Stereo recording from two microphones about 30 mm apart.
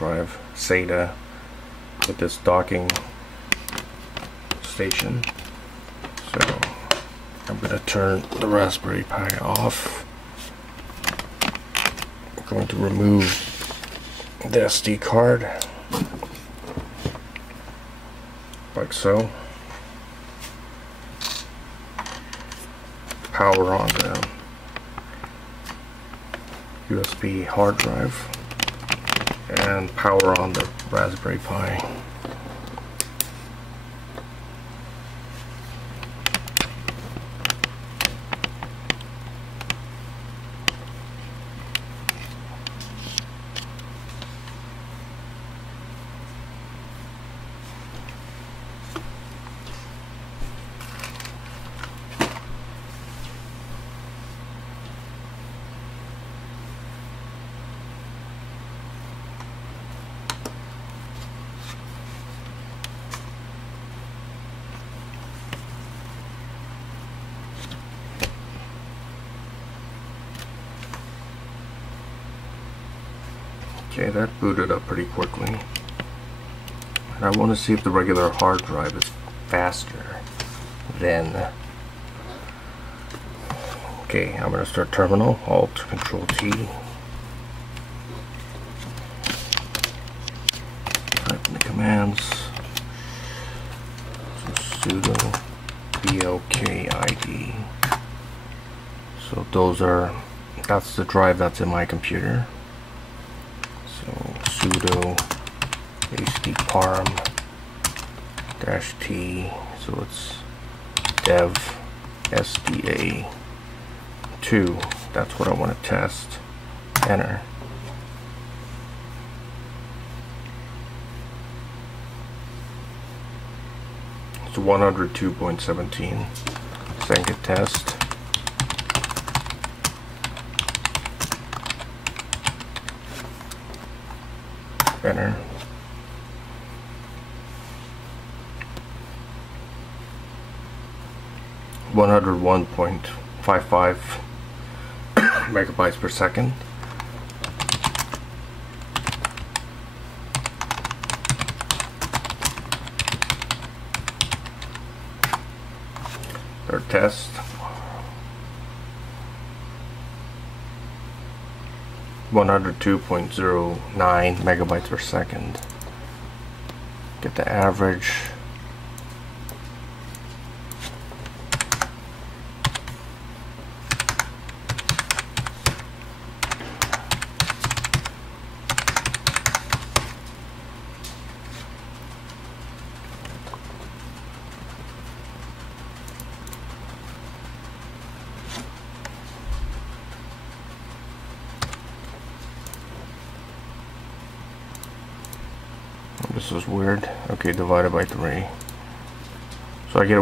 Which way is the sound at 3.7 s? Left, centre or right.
Centre.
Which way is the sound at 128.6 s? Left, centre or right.
Centre.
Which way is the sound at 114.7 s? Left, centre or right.
Centre.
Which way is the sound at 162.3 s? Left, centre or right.
Centre.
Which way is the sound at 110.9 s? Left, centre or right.
Centre.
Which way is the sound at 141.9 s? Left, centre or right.
Centre.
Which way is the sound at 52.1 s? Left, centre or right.
Centre.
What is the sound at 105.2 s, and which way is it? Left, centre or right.
Typing, centre.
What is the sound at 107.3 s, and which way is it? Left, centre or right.
Typing, centre.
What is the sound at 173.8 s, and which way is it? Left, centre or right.
Typing, centre.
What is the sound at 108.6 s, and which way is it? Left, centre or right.
Speech, centre.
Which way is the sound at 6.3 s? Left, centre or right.
Centre.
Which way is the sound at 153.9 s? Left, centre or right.
Centre.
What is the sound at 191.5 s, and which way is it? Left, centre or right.
Computer keyboard, centre.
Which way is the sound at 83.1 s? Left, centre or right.
Centre.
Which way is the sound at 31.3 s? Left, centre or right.
Centre.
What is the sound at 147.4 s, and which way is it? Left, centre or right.
Typing, centre.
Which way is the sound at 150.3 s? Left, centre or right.
Centre.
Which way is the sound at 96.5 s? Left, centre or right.
Centre.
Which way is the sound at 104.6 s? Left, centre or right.
Centre.